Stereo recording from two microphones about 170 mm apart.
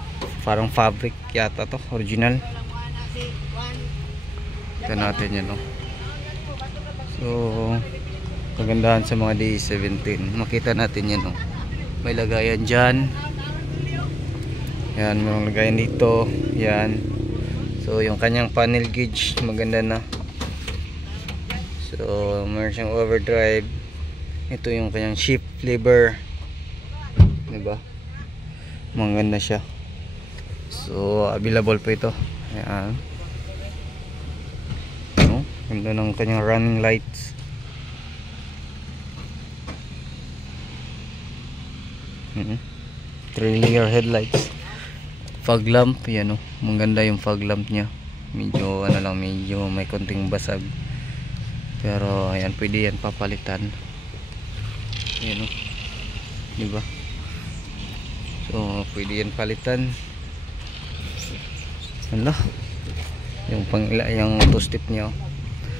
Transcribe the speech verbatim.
Parang fabric yata to, original. Ito natin yan, no? So kagandahan sa mga D seventeen, makita natin yan, no? May lagayan dyan. Yan, may lagayan dito. Yan. So yung kanyang panel gauge maganda na. So meron siyang overdrive. Ito yung kanyang shift lever, diba? Maganda siya. So available pa ito. Ayan. No? Ganda ng kanyang running lights. Mm-hmm. Three layer headlights. Fog lamp, yan, no? Maganda yung fog lamp nya. Medyo ano lang, medyo may konting basag. Pero ayan, pwede yan papalitan. Ayan, no? Diba? So pwede yan palitan. Ano? Yung pang yung auto step niya.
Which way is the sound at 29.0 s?
10° left (ahead or behind).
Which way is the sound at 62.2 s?
15° left (ahead or behind).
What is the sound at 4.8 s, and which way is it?
Speech, 15° left (ahead or behind).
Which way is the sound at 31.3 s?
5° left (ahead or behind).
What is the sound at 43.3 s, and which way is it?
Speech, 5° left (ahead or behind).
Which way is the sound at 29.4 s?
20° left (ahead or behind).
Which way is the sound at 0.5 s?
10° left (ahead or behind).